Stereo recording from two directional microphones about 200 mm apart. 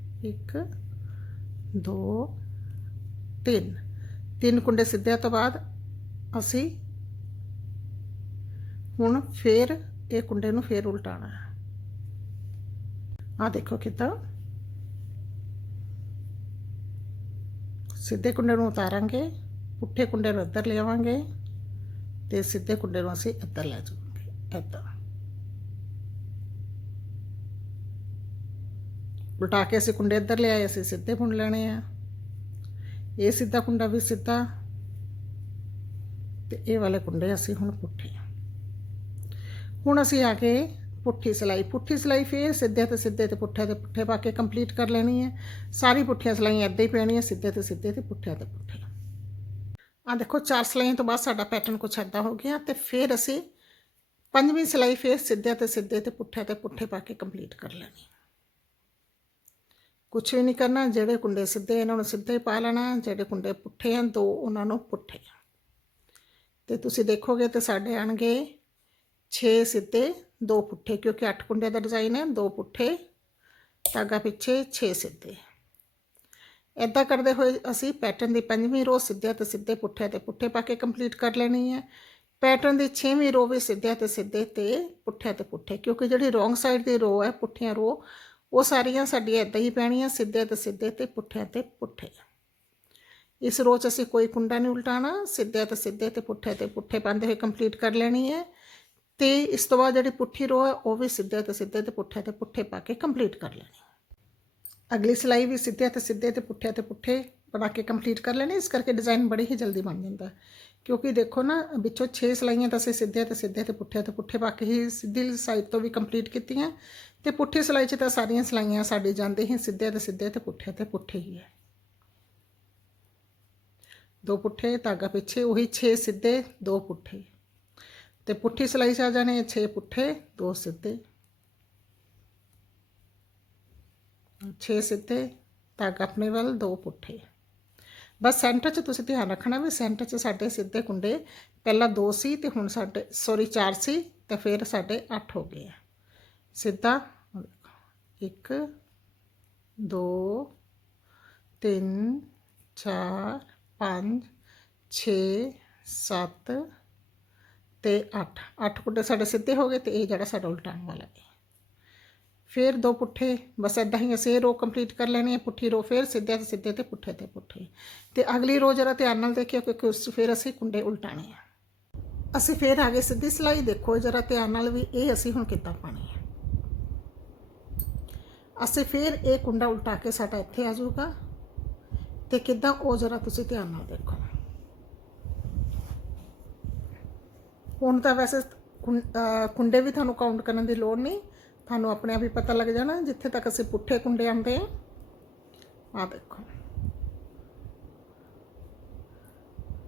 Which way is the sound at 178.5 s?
15° left (ahead or behind).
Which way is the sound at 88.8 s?
Centre (ahead or behind).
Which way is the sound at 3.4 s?
5° left (ahead or behind).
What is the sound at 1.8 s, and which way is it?
Speech, 10° left (ahead or behind).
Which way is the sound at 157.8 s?
5° left (ahead or behind).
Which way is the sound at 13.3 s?
Centre (ahead or behind).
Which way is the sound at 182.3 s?
15° left (ahead or behind).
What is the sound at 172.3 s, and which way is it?
A woman's voice, 15° left (ahead or behind).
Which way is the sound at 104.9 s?
Centre (ahead or behind).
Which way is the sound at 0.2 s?
5° left (ahead or behind).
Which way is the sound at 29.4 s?
5° left (ahead or behind).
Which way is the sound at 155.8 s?
Centre (ahead or behind).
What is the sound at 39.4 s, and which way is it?
Speech, 5° left (ahead or behind).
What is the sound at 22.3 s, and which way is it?
Speech, 5° left (ahead or behind).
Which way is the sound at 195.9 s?
10° left (ahead or behind).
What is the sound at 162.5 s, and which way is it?
Speech, centre (ahead or behind).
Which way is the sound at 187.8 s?
15° left (ahead or behind).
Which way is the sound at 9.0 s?
Centre (ahead or behind).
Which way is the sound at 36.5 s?
5° left (ahead or behind).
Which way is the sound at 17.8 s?
Centre (ahead or behind).